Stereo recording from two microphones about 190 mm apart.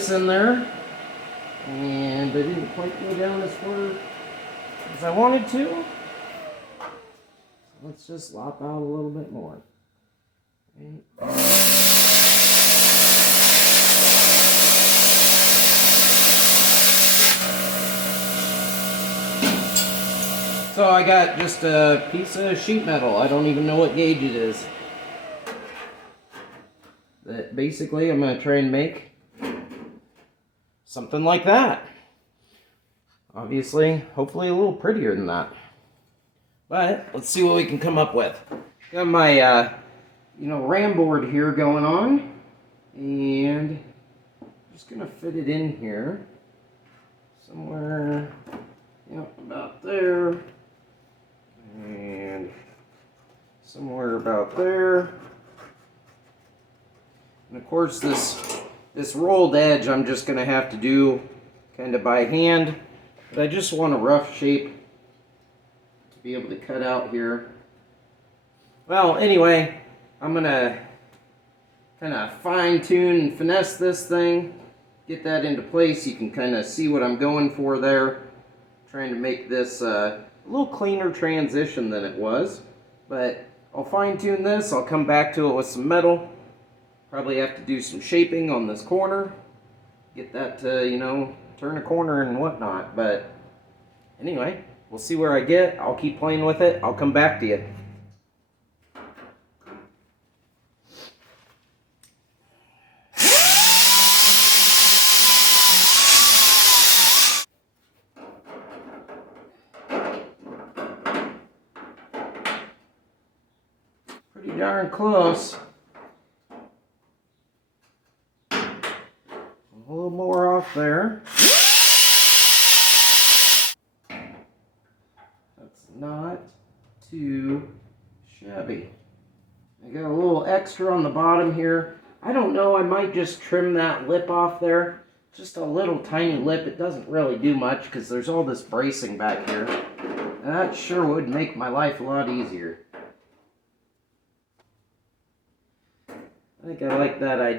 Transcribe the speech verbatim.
in there, and I didn't quite go down as far as I wanted to. Let's just lop out a little bit more. Okay. So I got just a piece of sheet metal. I don't even know what gauge it is. That basically I'm going to try and make something like that. Obviously, hopefully a little prettier than that. But let's see what we can come up with. Got my, uh, you know, ram board here going on, and I'm just gonna fit it in here somewhere. Yep, about there, and somewhere about there. And of course, this this rolled edge I'm just gonna have to do kind of by hand, but I just want a rough shape to be able to cut out here. Well, anyway, I'm gonna kind of fine tune and finesse this thing, get that into place. You can kind of see what I'm going for there. Trying to make this uh, a little cleaner transition than it was, but I'll fine tune this. I'll come back to it with some metal. Probably have to do some shaping on this corner, get that to, you know, turn a corner and whatnot. But anyway, we'll see where I get. I'll keep playing with it. I'll come back to you. Pretty darn close. A little more off there. That's not too shabby. I got a little extra on the bottom here. I don't know, I might just trim that lip off there. Just a little tiny lip. It doesn't really do much because there's all this bracing back here. And that sure would make my life a lot easier. I think I like that idea.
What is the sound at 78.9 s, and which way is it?
Speech, 15° left (ahead or behind).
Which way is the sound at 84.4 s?
15° left (ahead or behind).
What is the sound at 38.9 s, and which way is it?
Speech, 15° left (ahead or behind).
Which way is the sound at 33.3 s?
15° left (ahead or behind).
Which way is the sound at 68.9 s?
15° left (ahead or behind).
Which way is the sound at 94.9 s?
15° left (ahead or behind).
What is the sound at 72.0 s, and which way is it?
Speech, 10° left (ahead or behind).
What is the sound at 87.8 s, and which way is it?
Speech, 10° left (ahead or behind).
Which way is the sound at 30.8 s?
25° left (ahead or behind).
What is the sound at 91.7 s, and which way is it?
Speech, 15° left (ahead or behind).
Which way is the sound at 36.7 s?
30° left (ahead or behind).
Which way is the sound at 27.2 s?
20° left (ahead or behind).